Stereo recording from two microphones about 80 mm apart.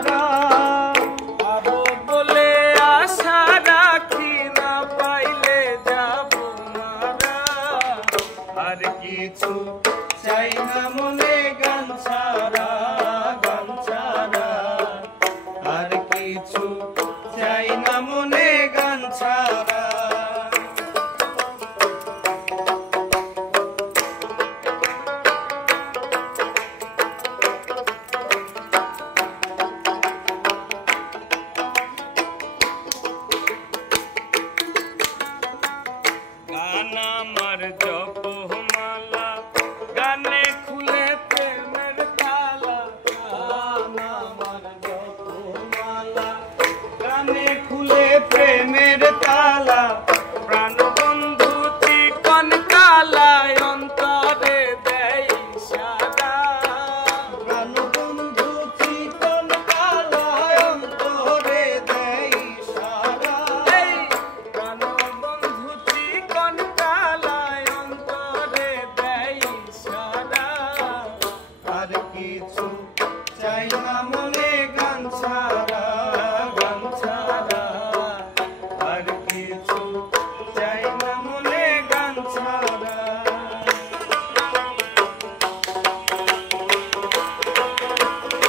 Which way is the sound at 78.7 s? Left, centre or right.
Left.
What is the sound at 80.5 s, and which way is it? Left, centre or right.
Music, left.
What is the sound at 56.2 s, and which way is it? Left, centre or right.
Music, left.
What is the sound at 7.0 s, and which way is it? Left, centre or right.
Music, left.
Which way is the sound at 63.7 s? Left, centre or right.
Left.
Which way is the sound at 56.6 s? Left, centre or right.
Left.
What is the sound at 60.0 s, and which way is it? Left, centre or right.
Music, left.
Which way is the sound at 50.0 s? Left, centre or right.
Left.